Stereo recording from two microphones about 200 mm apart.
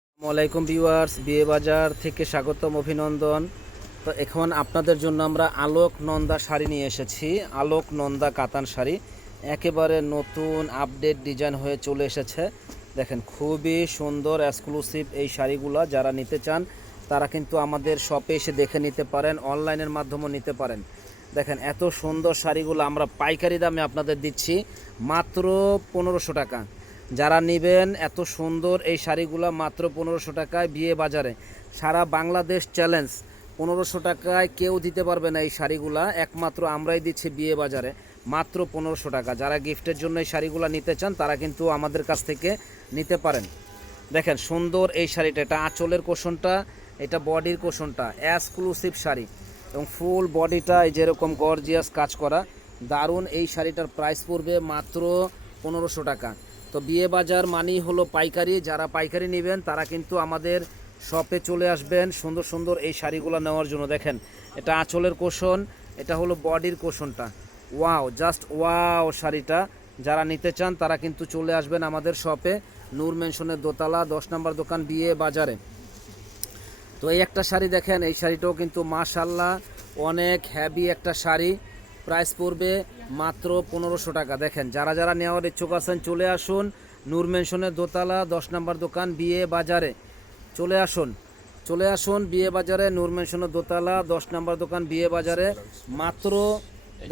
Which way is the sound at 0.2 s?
5° right (ahead or behind).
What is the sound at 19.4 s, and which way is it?
A man's voice, 10° right (ahead or behind).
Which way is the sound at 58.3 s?
20° right (ahead or behind).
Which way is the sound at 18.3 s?
Centre (ahead or behind).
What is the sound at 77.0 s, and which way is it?
Speech, 15° right (ahead or behind).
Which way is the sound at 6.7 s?
Centre (ahead or behind).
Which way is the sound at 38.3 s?
Centre (ahead or behind).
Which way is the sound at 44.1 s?
Centre (ahead or behind).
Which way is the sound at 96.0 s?
20° right (ahead or behind).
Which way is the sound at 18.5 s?
15° right (ahead or behind).